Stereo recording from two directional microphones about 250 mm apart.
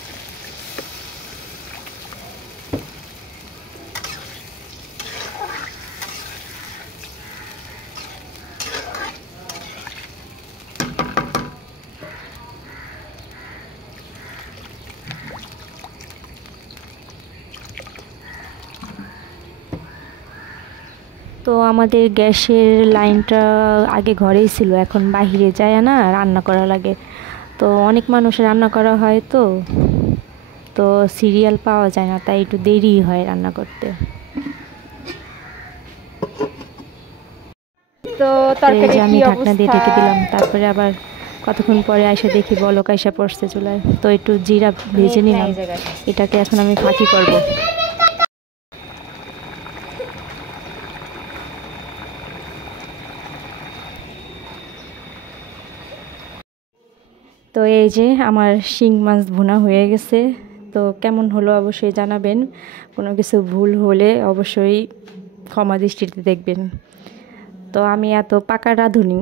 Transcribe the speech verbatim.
তো আমাদের গ্যাসের লাইনটা আগে ঘরেই ছিল, এখন বাইরে যায় না রান্না করা লাগে। তো অনেক মানুষ রান্না করা হয়, তো তো সিরিয়াল পাওয়া যায় না, তাই একটু দেরি হয় রান্না করতে। তো তরকারি আমি ঢাকনা দিয়ে ঢেকে দিলাম, তারপরে আবার কতক্ষণ পরে আইসা দেখি বলক আইসা পড়ছে চুলায়। তো একটু জিরা ভেজে নিলাম, এটাকে এখন আমি ফাঁকি করব। তো এই যে আমার শিং মাছ ভুনা হয়ে গেছে। তো কেমন হলো অবশ্যই জানাবেন, কোনো কিছু ভুল হলে অবশ্যই ক্ষমা দৃষ্টিতে দেখবেন। তো আমি এত পাকা রাঁধুনি।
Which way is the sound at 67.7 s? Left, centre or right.
Right.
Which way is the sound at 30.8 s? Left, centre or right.
Right.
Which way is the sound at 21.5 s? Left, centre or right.
Right.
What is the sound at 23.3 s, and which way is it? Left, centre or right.
Speech, right.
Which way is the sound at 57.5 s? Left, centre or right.
Right.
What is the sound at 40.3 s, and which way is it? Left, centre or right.
Speech, right.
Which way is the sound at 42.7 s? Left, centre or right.
Right.